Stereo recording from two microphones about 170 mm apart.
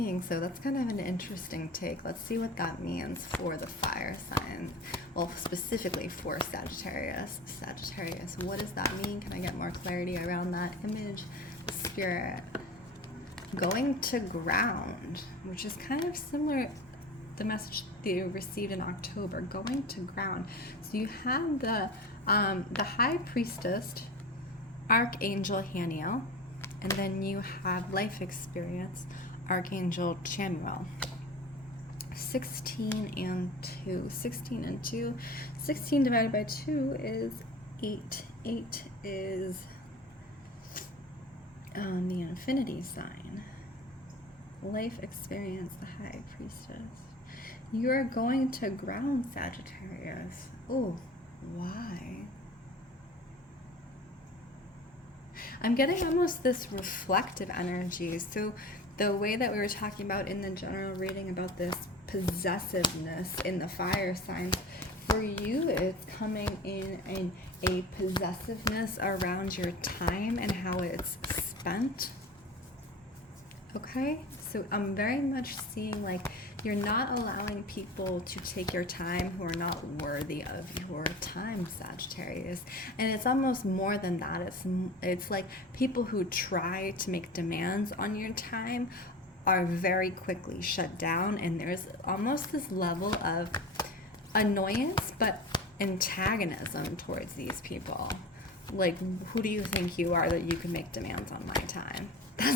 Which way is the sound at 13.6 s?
60° left (ahead or behind).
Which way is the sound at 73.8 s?
60° left (ahead or behind).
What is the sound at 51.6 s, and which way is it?
A woman's voice, 60° left (ahead or behind).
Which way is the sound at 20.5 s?
60° left (ahead or behind).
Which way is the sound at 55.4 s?
60° left (ahead or behind).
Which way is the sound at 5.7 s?
55° left (ahead or behind).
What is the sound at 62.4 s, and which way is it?
A woman's voice, 60° left (ahead or behind).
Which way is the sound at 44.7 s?
55° left (ahead or behind).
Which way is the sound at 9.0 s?
60° left (ahead or behind).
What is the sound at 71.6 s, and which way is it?
A woman's voice, 60° left (ahead or behind).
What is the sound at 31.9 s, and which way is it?
Speech, 60° left (ahead or behind).